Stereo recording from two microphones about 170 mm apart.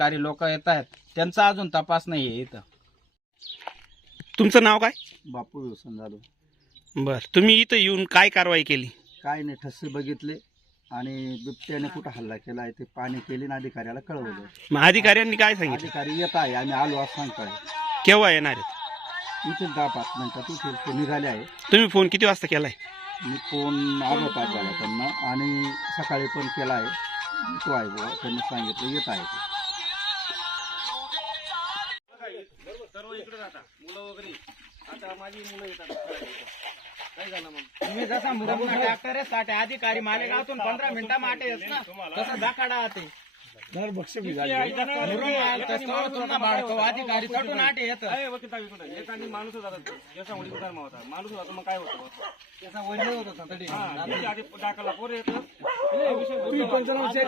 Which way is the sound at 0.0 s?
25° left (ahead or behind).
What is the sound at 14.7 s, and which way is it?
Speech, centre (ahead or behind).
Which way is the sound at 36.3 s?
45° right (ahead or behind).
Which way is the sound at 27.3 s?
25° left (ahead or behind).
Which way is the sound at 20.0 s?
Centre (ahead or behind).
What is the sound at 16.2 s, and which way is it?
Speech, 20° left (ahead or behind).